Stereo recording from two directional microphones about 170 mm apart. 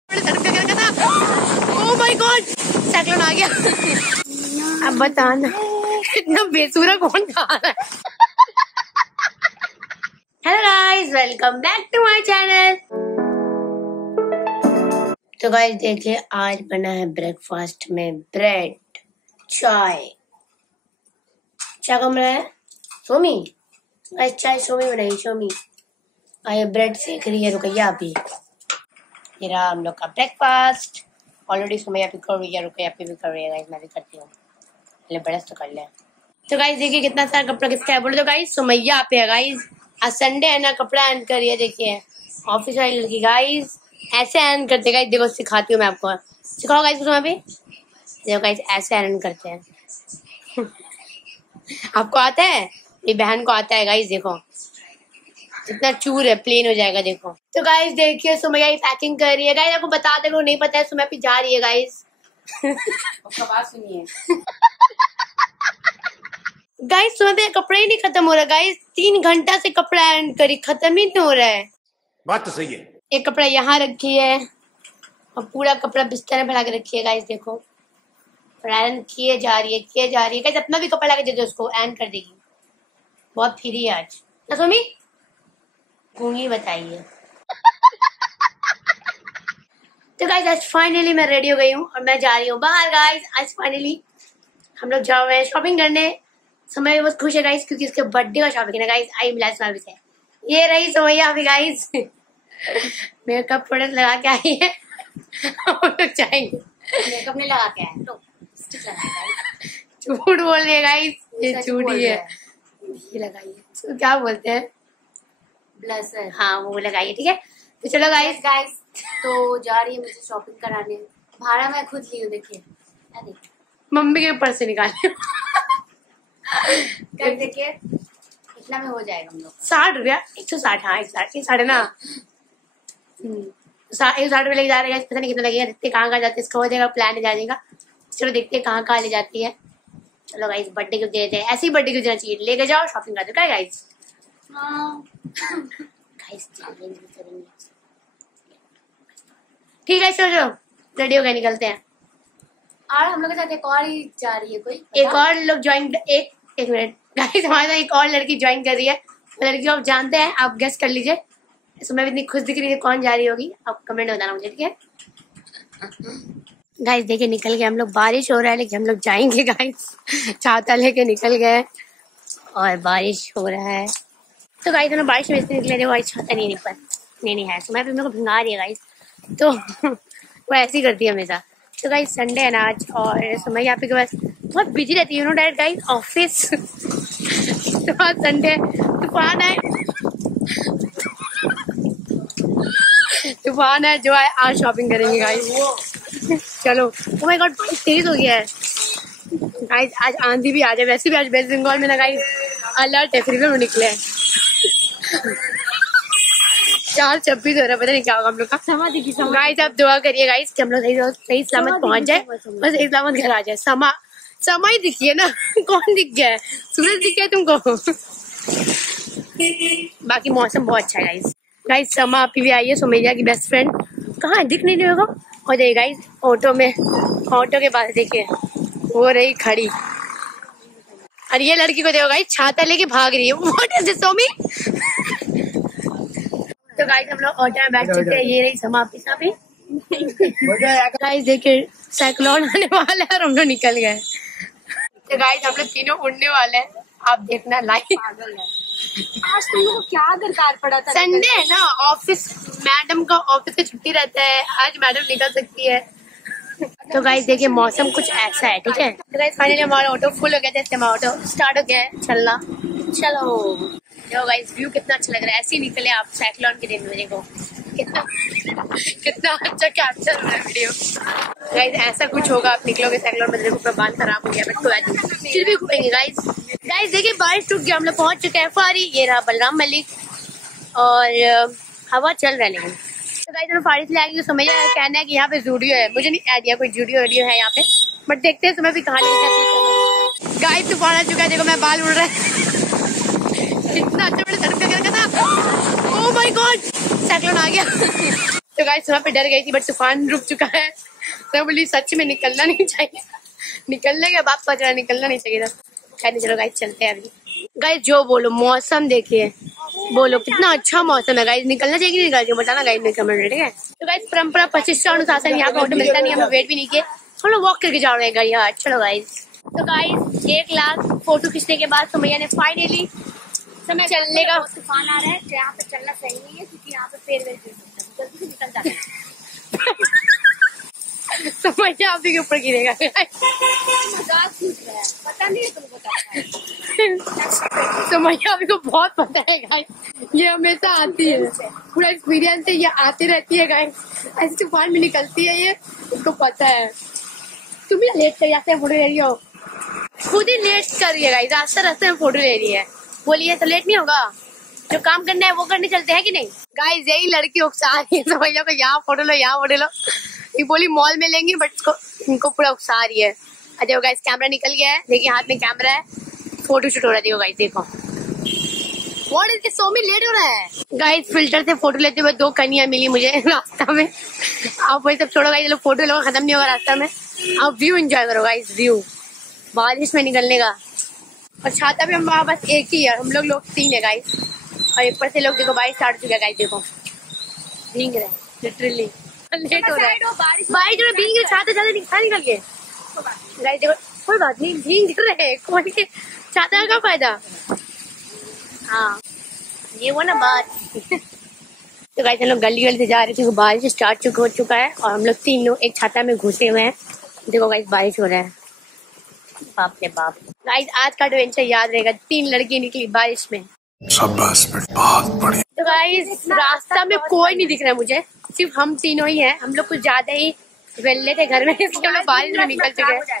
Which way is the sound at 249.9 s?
25° left (ahead or behind).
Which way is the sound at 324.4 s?
30° right (ahead or behind).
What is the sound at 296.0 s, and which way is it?
Boat, 5° right (ahead or behind).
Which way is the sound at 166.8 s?
Centre (ahead or behind).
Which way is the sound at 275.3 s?
5° right (ahead or behind).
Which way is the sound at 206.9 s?
Centre (ahead or behind).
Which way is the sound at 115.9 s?
25° right (ahead or behind).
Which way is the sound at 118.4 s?
25° right (ahead or behind).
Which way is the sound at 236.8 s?
10° right (ahead or behind).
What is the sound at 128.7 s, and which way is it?
A woman's voice, 30° right (ahead or behind).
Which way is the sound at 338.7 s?
20° left (ahead or behind).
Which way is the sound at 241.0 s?
Centre (ahead or behind).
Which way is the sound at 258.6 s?
Centre (ahead or behind).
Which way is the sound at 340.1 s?
50° left (ahead or behind).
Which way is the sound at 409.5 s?
15° left (ahead or behind).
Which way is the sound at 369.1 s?
15° right (ahead or behind).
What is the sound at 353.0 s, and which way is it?
A woman's voice, centre (ahead or behind).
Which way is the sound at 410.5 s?
Centre (ahead or behind).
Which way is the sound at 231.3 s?
Centre (ahead or behind).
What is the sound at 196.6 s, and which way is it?
A woman's voice, centre (ahead or behind).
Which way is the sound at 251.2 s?
Centre (ahead or behind).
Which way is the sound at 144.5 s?
30° right (ahead or behind).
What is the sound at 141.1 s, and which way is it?
A child's voice, 5° right (ahead or behind).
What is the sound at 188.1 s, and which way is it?
A woman's voice, centre (ahead or behind).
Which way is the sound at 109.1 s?
5° right (ahead or behind).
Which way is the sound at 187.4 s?
Centre (ahead or behind).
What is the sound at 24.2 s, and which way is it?
A woman's voice, 20° left (ahead or behind).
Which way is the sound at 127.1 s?
30° right (ahead or behind).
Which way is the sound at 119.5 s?
25° right (ahead or behind).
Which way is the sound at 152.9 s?
25° right (ahead or behind).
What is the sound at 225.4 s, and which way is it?
A woman's voice, centre (ahead or behind).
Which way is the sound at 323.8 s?
Centre (ahead or behind).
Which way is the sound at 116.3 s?
5° right (ahead or behind).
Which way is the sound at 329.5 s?
10° left (ahead or behind).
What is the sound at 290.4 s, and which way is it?
Speech, 5° right (ahead or behind).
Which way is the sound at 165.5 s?
25° right (ahead or behind).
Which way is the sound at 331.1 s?
5° left (ahead or behind).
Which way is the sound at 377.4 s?
Centre (ahead or behind).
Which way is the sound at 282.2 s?
Centre (ahead or behind).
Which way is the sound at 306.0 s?
Centre (ahead or behind).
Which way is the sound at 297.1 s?
5° right (ahead or behind).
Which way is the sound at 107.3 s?
25° right (ahead or behind).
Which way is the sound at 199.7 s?
Centre (ahead or behind).